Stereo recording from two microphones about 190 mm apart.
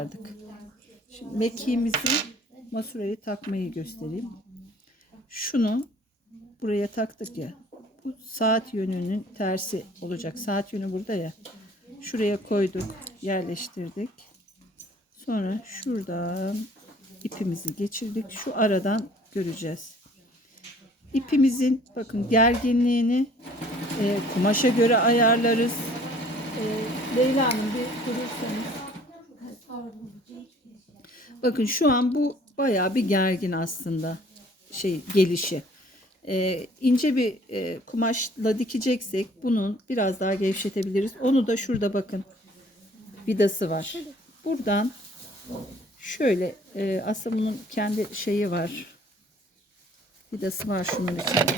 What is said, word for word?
Şimdi mekiğimizi masurayı takmayı göstereyim. Şunu buraya taktık ya. Bu saat yönünün tersi olacak. Saat yönü burada ya. Şuraya koyduk, yerleştirdik. Sonra şuradan ipimizi geçirdik. Şu aradan göreceğiz. İpimizin bakın gerginliğini e, kumaşa göre ayarlarız. E, Leyla Hanım bir durursanız. Bakın şu an bu bayağı bir gergin aslında şey gelişi. Ee, ince bir e, kumaşla dikeceksek bunun biraz daha gevşetebiliriz. Onu da şurada bakın vidası var. Buradan şöyle e, aslında bunun kendi şeyi var. Vidası var şunun içinde.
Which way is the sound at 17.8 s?
45° left (ahead or behind).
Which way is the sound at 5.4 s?
50° left (ahead or behind).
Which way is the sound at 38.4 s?
75° left (ahead or behind).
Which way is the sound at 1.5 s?
45° left (ahead or behind).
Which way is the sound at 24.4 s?
45° left (ahead or behind).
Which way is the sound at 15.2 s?
45° left (ahead or behind).